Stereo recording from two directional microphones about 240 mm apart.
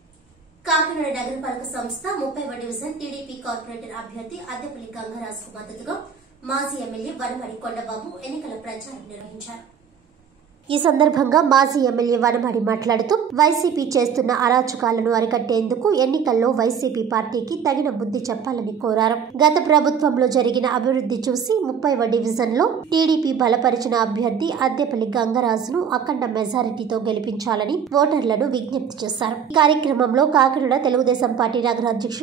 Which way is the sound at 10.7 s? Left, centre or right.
Centre.